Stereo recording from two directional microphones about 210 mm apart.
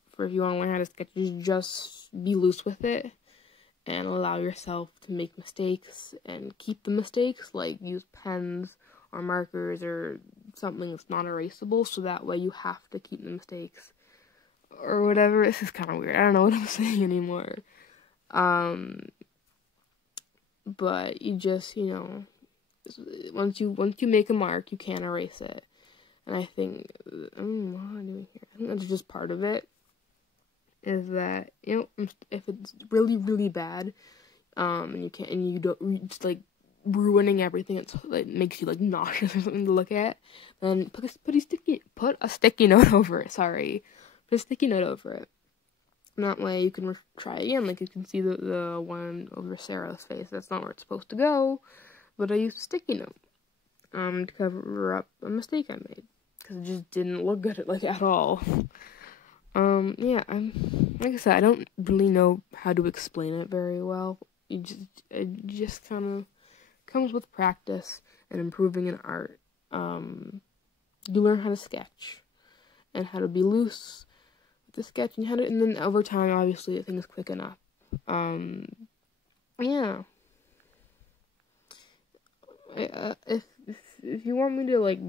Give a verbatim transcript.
for if you want to learn how to sketch, just be loose with it and allow yourself to make mistakes and keep the mistakes, like use pens or markers or something that's not erasable, so that way you have to keep the mistakes or whatever. This is kind of weird. I don't know what I'm saying anymore. Um, but you just, you know, once you once you make a mark, you can't erase it. And I think, um, what am I doing here? I think that's just part of it. Is that, you know, if it's really really bad, um, and you can't, and you don't, just like ruining everything, it's like makes you like nauseous or something to look at, then put a put a sticky put a sticky note over it. Sorry, put a sticky note over it. And that way you can re try again. Like you can see the the one over Sarah's face. That's not where it's supposed to go, but I used a sticky note, um, to cover up a mistake I made because it just didn't look good, like at all. Um, yeah, I'm, like I said, I don't really know how to explain it very well. You just, it just kind of comes with practice and improving in art. Um, you learn how to sketch and how to be loose with the sketch and how to, and then over time, obviously, things quicken up. Um, yeah. Uh, if, if, if you want me to, like,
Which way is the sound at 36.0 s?
35° left (ahead or behind).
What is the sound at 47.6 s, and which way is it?
Speech, 10° left (ahead or behind).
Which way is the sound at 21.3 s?
25° left (ahead or behind).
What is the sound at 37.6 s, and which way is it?
Speech, 30° left (ahead or behind).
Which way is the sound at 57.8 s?
30° left (ahead or behind).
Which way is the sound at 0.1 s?
25° left (ahead or behind).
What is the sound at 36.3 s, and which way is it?
Speech, 45° left (ahead or behind).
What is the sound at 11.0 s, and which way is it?
Speech, 40° left (ahead or behind).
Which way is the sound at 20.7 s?
25° left (ahead or behind).